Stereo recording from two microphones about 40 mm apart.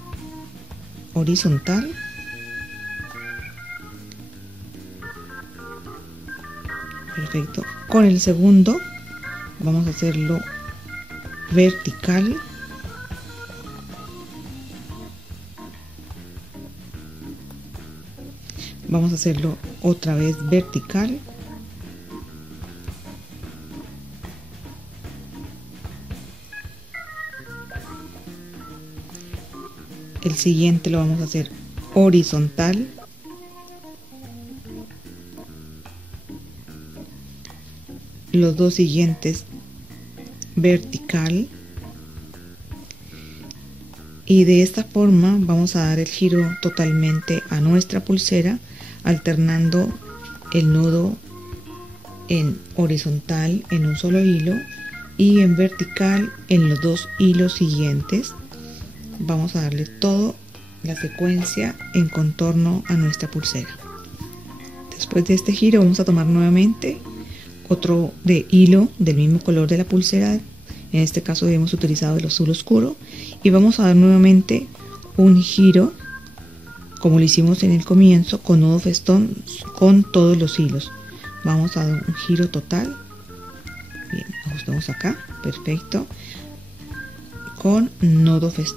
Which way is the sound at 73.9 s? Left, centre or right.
Centre.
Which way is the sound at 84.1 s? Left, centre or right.
Right.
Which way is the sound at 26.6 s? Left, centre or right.
Centre.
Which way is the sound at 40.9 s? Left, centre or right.
Right.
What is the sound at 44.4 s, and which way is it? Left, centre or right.
Speech, right.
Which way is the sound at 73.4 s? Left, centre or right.
Centre.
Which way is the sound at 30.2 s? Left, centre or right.
Right.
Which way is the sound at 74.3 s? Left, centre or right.
Right.